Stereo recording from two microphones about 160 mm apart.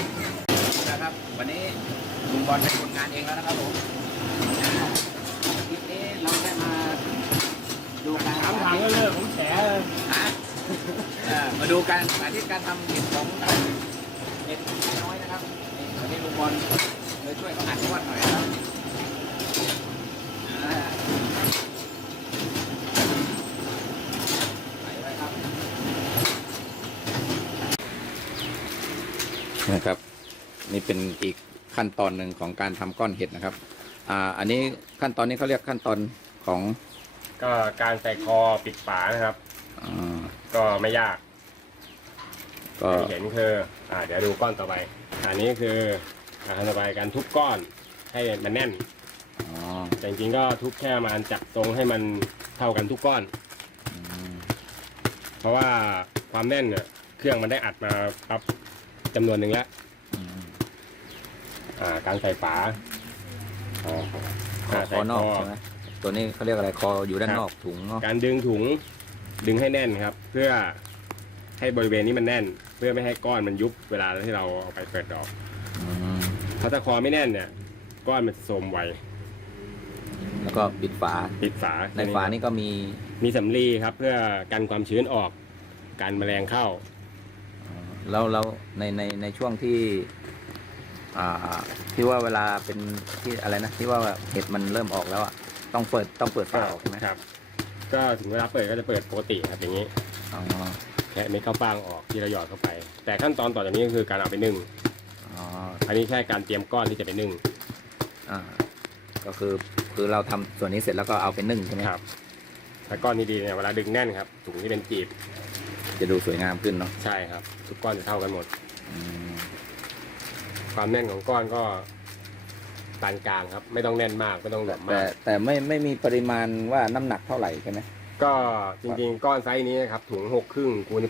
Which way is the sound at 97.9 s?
60° left (ahead or behind).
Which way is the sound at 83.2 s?
60° left (ahead or behind).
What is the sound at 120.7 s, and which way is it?
Speech, 30° left (ahead or behind).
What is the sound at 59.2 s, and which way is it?
Speech, 50° left (ahead or behind).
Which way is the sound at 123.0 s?
30° left (ahead or behind).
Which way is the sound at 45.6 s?
45° left (ahead or behind).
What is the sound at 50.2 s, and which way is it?
Speech, 40° left (ahead or behind).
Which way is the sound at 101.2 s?
35° left (ahead or behind).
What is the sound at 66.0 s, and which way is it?
Speech, 5° right (ahead or behind).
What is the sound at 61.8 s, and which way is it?
Speech, 35° left (ahead or behind).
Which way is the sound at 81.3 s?
60° left (ahead or behind).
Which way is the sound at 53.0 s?
65° left (ahead or behind).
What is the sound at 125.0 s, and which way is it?
Speech, 10° right (ahead or behind).